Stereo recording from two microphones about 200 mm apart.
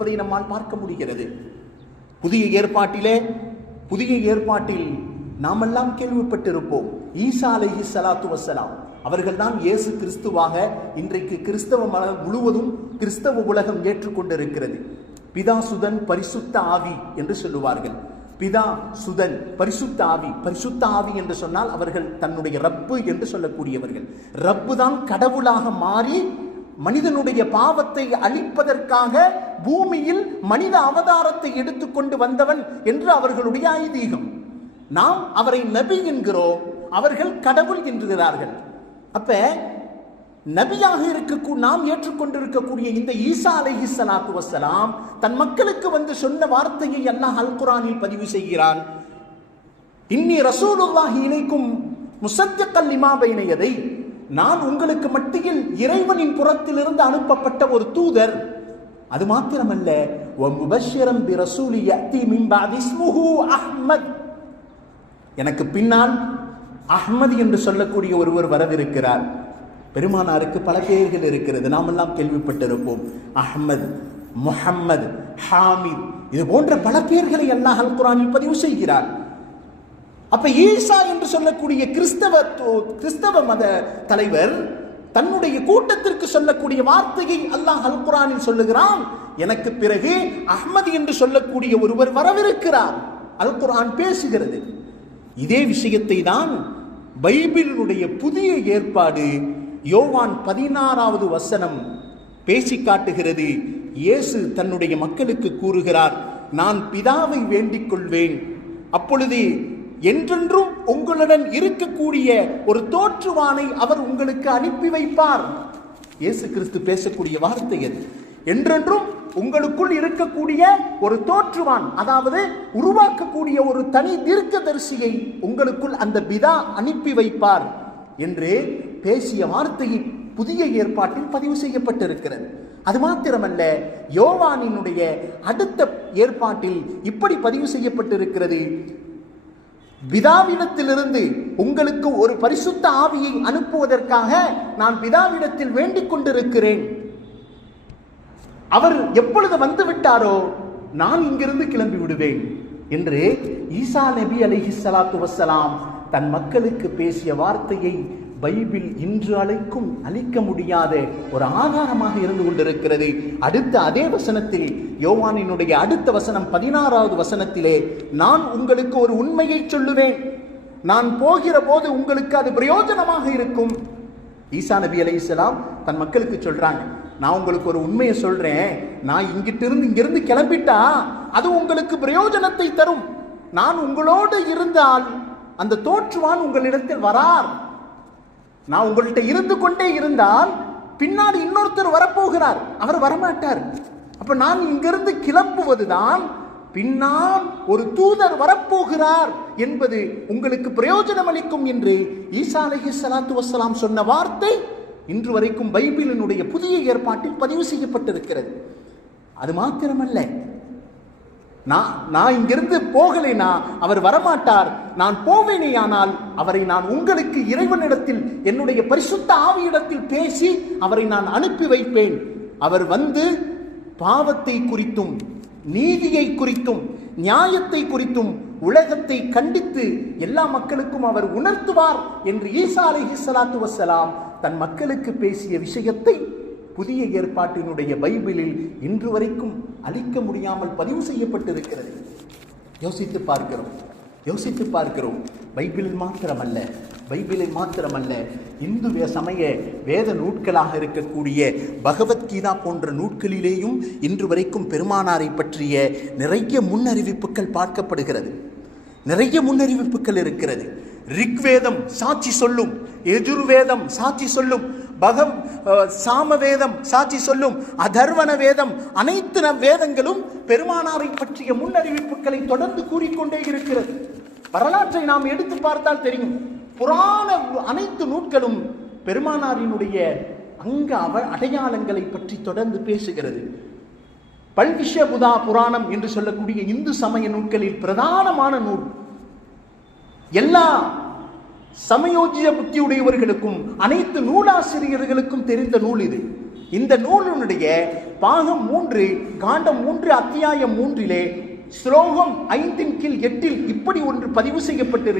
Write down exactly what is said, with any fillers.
நம்மால் பார்க்க முடிகிறது. புதிய ஏற்பாட்டிலே புதிய ஏற்பாட்டில் நாமெல்லாம் கேள்விப்பட்டிருப்போம். ஈசா அலைஹிஸ்ஸலாத்து வஸ்ஸலாம் அவர்கள் தான் இயேசு கிறிஸ்துவாக இன்றைக்கு கிறிஸ்தவ மதம் முழுவதும் கிறிஸ்தவ உலகம் ஏற்றுக்கொண்டிருக்கிறது. பிதா சுதன் பரிசுத்த ஆவி என்று சொல்லுவார்கள். பிதா சுதன் பரிசுத்த ஆவி. பரிசுத்த ஆவி என்று சொன்னால் அவர்கள் தன்னுடைய ரப்பு என்று சொல்லக்கூடியவர்கள். ரப்பு தான் கடவுளாக மாறி மனிதனுடைய பாவத்தை அழிப்பதற்காக பூமியில் மனித அவதாரத்தை எடுத்துக்கொண்டு வந்தவன் என்று அவர்களுடைய ஐதீகம். நாம் அவரை நபி என்கிறோம், அவர்கள் கடவுள் என்கிறார்கள். அப்ப நபியாக இருக்க நாம் ஏற்றுக்கொண்டிருக்கக்கூடிய இந்த ஈசா அலைஹிஸ்ஸலாத்து வஸ்ஸலாம் தன் மக்களுக்கு வந்து சொன்ன வார்த்தையை அல்லாஹ் அல் குர்ஆனில் பதிவு செய்கிறான். இன்னி ரசூலுல்லாஹி இலைக்கும் முஸத்திக்கல் லிமா பைன யதை, நான் உங்களுக்கு மத்தியில் இறைவனின் புறத்திலிருந்து அனுப்பப்பட்ட ஒரு தூதர். அது மாத்திரமல்ல, வ முபஷ்ஷிரன் பி ரசூலி யஅதி மின் பஅதி இஸ்முஹு அஹ்மத், எனக்கு பின்னால் அஹ்மத் என்று சொல்லக்கூடிய ஒருவர் வரவிருக்கிறார். பெருமானாருக்கு பல பெயர்கள் இருக்கிறது, நாம் எல்லாம் கேள்விப்பட்டிருப்போம். அஹ்மத், முஹம்மது, ஹாமித், இது போன்ற பல பெயர்களை அல்லாஹ் அல் குர்ஆனில் பதிவு செய்கிறார். அப்ப ஈசா என்று சொல்லக்கூடிய கிறிஸ்தவ கிறிஸ்தவ மத தலைவர் தன்னுடைய கூட்டத்திற்கு சொல்லக்கூடிய வார்த்தையை அல்லாஹ் அல் குர்ஆனில் சொல்லுகிறான். எனக்கு பிறகு அஹ்மத் என்று சொல்லக்கூடிய ஒருவர் வரவிருக்கிறார். அல் குர்ஆன் பேசுகிறது. இதே விஷயத்தை தான் பைபிளுடைய புதிய ஏற்பாடு யோவான் பதினாறாவது வசனம் பேசி காட்டுகிறது. இயேசு தன்னுடைய மக்களுக்கு கூறுகிறார், நான் பிதாவை வேண்டிக் கொள்வேன், அப்பொழுது என்றென்றும் உங்களுடன் இருக்கக்கூடிய ஒரு தோற்றுவானை அவர் உங்களுக்கு அனுப்பி வைப்பார். இயேசு கிறிஸ்து பேசக்கூடிய வார்த்தை அது. என்றென்றும் உங்களுக்குள் இருக்கக்கூடிய ஒரு தோற்றுவான், அதாவது உருவாக்கக்கூடிய ஒரு தனி தீர்க்கதரிசியை உங்களுக்குள் அந்த பிதா அனுப்பி வைப்பார் என்று பேசிய வார்த்தையை புதிய ஏற்பாட்டில் பதிவு செய்யப்பட்டிருக்கிறது. அது மாத்திரமல்ல, யோவானினுடைய அடுத்த ஏற்பாட்டில் இப்படி பதிவு செய்யப்பட்டிருக்கிறது, பிதாவிடத்திலிருந்து உங்களுக்கு ஒரு பரிசுத்த ஆவியை அனுப்புவதற்காக நான் பிதாவிடத்தில் வேண்டிக் கொண்டிருக்கிறேன். அவர் எப்பொழுது வந்து விட்டாரோ நான் இங்கிருந்து கிளம்பி விடுவேன் என்று ஈசா நபி அலைஹிஸ்ஸலாத்து வஸ்ஸலாம் தன் மக்களுக்கு பேசிய வார்த்தையை பைபிள் இன்று அழைக்கும் அழிக்க முடியாத ஒரு ஆதாரமாக இருந்து கொண்டிருக்கிறது. அடுத்த அதே வசனத்தில், யோவானினுடைய அடுத்த வசனம் பதினாறாவது வசனத்திலே, நான் உங்களுக்கு ஒரு உண்மையை சொல்லுவேன், நான் போகிற போது உங்களுக்கு அது பிரயோஜனமாக இருக்கும். ஈசா நபி அலைஹிஸ்ஸலாம் தன் மக்களுக்கு சொல்றாங்க, நான் உங்களுக்கு ஒரு உண்மையை சொல்றேன், நான் இங்கிட்டு இருந்து இங்கிருந்து கிளம்பிட்டா அது உங்களுக்கு பிரயோஜனத்தை தரும். நான் உங்களோடு இருந்தால் அந்த தோற்றுவான் உங்களிடத்தில் வரார். நான் உங்கள்கிட்ட இருந்து கொண்டே இருந்தால் பின்னாடி இன்னொருத்தர் வரப்போகிறார், அவர் வரமாட்டார். அப்ப நான் இங்கிருந்து கிளம்புவதுதான் பின்னால் ஒரு தூதர் வரப்போகிறார் என்பது உங்களுக்கு பிரயோஜனம் அளிக்கும் என்று ஈசா அலைஹிஸ்ஸலாத்து வஸ்ஸலாம் சொன்ன வார்த்தை இன்று வரைக்கும் பைபிளினுடைய புதிய ஏற்பாட்டில் பதிவு செய்யப்பட்டிருக்கிறது. அது மாத்திரமல்ல, நான் நான் இங்கிருந்து போகலைனா அவர் வரமாட்டார், நான் போவேனே ஆனால் அவரை நான் உங்களுக்கு இறைவனிடத்தில் என்னுடைய பரிசுத்த ஆவியிடத்தில் பேசி அவரை நான் அனுப்பி வைப்பேன். அவர் வந்து பாவத்தை குறித்தும் நீதியை குறித்தும் நியாயத்தை குறித்தும் உலகத்தை கண்டித்து எல்லா மக்களுக்கும் அவர் உணர்த்துவார் என்று ஈசா அலைஹிஸ்ஸலாத்து வஸ்ஸலாம் தன் மக்களுக்கு பேசிய விஷயத்தை புதிய ஏற்பாட்டினுடைய பைபிளில் இன்று வரைக்கும் அழிக்க முடியாமல் பதிவு செய்யப்பட்டிருக்கிறது. யோசித்து பார்க்கிறோம் யோசித்து பார்க்கிறோம் பைபிளில் மாத்திரமல்ல பைபிளில் மாத்திரமல்ல இந்து சமய வேத நூட்களாக இருக்கக்கூடிய பகவத்கீதா போன்ற நூட்களிலேயும் இன்று வரைக்கும் பெருமானாரை பற்றிய நிறைய முன்னறிவிப்புகள் பார்க்கப்படுகிறது. நிறைய முன்னறிவிப்புகள் இருக்கிறது. ரிக்வேதம் சாட்சி சொல்லும், எஜுர்வேதம் சாட்சி சொல்லும், பகம் சாமவேதம் சாட்சி சொல்லும், அதர்வண வேதம், அனைத்து வேதங்களும் பெருமானாரை பற்றிய முன்னறிவிப்புகளை தொடர்ந்து கூறிக்கொண்டே இருக்கிறது. வரலாற்றை நாம் எடுத்து பார்த்தால் தெரியும், புராண அனைத்து நூட்களும் பெருமானாரினுடைய அங்க அவ அடையாளங்களை பற்றி தொடர்ந்து பேசுகிறது. பல்விஷபுதா புராணம் என்று சொல்லக்கூடிய இந்து சமய நூட்களில் பிரதானமான நூல். எல்லா சமயோஜிய புத்தியுடையவர்களுக்கும் அனைத்து நூலாசிரியர்களுக்கும் தெரிந்த நூல் இது. இந்த நூலினுடைய பாகம் மூன்று, காண்டம் மூன்று, அத்தியாயம் மூன்றிலே ஸ்லோகம் ஐந்தின் கீழ் எட்டில் இப்படி ஒன்று பதிவு செய்யப்பட்டிருக்கிறது.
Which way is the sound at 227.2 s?
25° left (ahead or behind).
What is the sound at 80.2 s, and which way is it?
A woman's voice, 30° left (ahead or behind).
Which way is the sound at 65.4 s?
25° left (ahead or behind).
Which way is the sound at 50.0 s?
25° left (ahead or behind).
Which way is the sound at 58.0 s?
30° left (ahead or behind).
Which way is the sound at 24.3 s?
30° left (ahead or behind).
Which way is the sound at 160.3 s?
15° left (ahead or behind).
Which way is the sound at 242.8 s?
25° left (ahead or behind).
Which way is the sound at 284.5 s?
10° left (ahead or behind).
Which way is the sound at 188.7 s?
20° left (ahead or behind).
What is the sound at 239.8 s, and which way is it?
A man's voice, 30° left (ahead or behind).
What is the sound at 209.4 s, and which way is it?
A man's voice, 20° left (ahead or behind).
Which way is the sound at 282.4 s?
5° left (ahead or behind).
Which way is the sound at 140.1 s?
20° left (ahead or behind).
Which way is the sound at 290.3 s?
5° left (ahead or behind).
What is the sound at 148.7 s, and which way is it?
A man's voice, 15° left (ahead or behind).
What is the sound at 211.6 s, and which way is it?
A man's voice, 15° left (ahead or behind).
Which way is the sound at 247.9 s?
20° left (ahead or behind).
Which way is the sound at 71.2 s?
35° left (ahead or behind).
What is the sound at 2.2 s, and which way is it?
A man's voice, 30° left (ahead or behind).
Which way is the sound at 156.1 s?
15° left (ahead or behind).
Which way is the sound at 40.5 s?
30° left (ahead or behind).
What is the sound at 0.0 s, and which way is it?
A man's voice, 20° left (ahead or behind).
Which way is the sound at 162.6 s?
20° left (ahead or behind).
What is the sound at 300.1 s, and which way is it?
A man's voice, 10° left (ahead or behind).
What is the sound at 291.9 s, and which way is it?
A man's voice, 10° left (ahead or behind).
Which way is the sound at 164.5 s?
20° left (ahead or behind).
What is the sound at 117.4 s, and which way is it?
A man's voice, 30° left (ahead or behind).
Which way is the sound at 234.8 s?
15° left (ahead or behind).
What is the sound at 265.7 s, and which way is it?
A man's voice, 10° right (ahead or behind).